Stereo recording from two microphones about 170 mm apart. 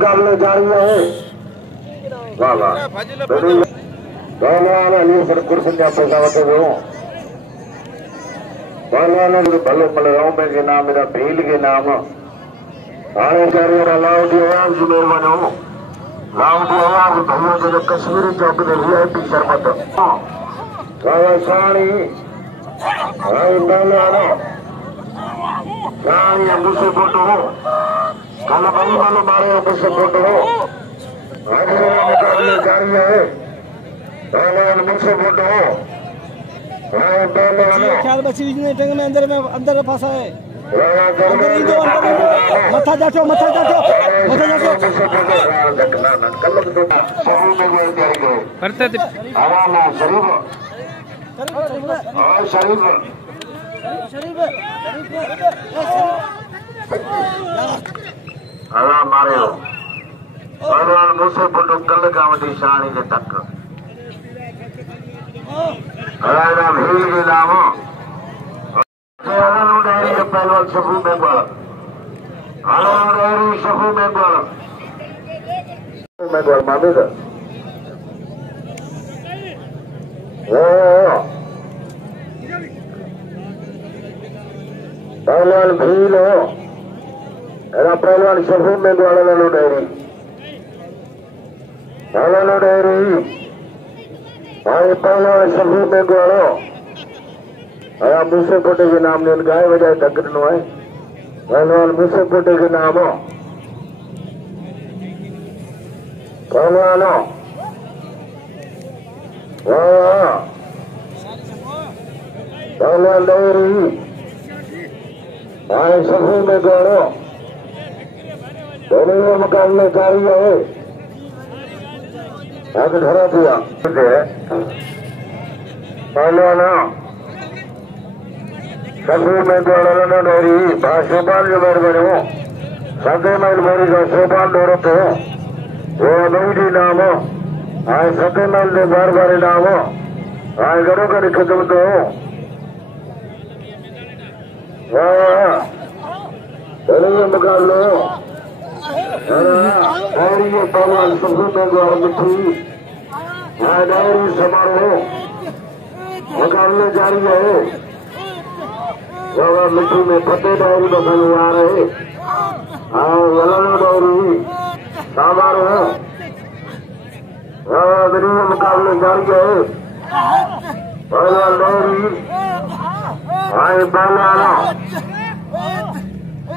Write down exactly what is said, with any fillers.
मुकाबले जारी है। वाह वाह पहलवान अली सर कुर्सिया पैसा वठे पियो। पहलवान भले भले रौमे के नाम मेरा भील के नाम हाणे करे लाओ दी आवाज में वनो लाओ दी आवाज भैया जो कश्मीरी चौक दे वीआईपी शरबत वाह साणी हाय पहलवान साणी मुझसे फोटो कल भाई मानो मारे मुझसे फोटो आज मुकाबले जारी है। पहलवान मुझसे फोटो हाय पहलवान ख्याल बची विजने टंग में अंदर में अंदर फंसा है। मथा जाटो मथा जाटो मथा जाटो करते आराम शरीफ हां शरीफ शरीफ अल्लाह मारियो पहलवान मुझसे फोटो कल का वठी शानी के तक अल्लाह नाम भील के नाम पहलवान शफू मेंबर शफू मेंबर मेंबर मामिद पहलवान भील हो एरा पहलवान शफू मेंबर वाला डेरी वाला डेरी पहलवान शफू मेंबर मुझसे पोटे के नाम ने गाय बजाय धक्कनो है। पहलवान मुझसे पोटे के नाम हो पहलवान पहलवान डेरी आए सभी में गौड़ो दोनों मुकाबले जारी है। आगे धरा दिया पहलवान सभी में दौड़ना डेरी सोपान जो मेरे बने हो सदे माइल मेरी का सोपान दौड़ते हो वो अनूठी नाम हो आए सदे माइल ने बार बार नाम हो आए घरों का खिदमत हो मुकाबले डेरी पहलवान सभी में गौर मिठी डेरी समारोह मुकाबले जारी है। बाबा मिट्टी में फतेह डायरी बसने आ रहे वलन डायरी सामार है बाबा मुकाबले जारी है। पहलवान डायरी आए पहलवान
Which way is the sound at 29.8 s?
40° right (ahead or behind).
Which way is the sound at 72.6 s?
35° right (ahead or behind).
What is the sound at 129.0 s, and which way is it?
A man's voice, centre (ahead or behind).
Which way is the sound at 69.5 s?
35° right (ahead or behind).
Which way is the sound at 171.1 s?
15° left (ahead or behind).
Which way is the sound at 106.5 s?
15° left (ahead or behind).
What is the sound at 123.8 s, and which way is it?
Speech, 5° right (ahead or behind).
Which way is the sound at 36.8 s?
70° right (ahead or behind).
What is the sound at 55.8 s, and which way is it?
Speech, 5° right (ahead or behind).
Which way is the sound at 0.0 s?
40° right (ahead or behind).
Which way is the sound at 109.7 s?
20° left (ahead or behind).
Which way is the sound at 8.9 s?
50° right (ahead or behind).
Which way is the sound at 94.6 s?
15° left (ahead or behind).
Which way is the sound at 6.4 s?
40° right (ahead or behind).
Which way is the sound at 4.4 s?
45° right (ahead or behind).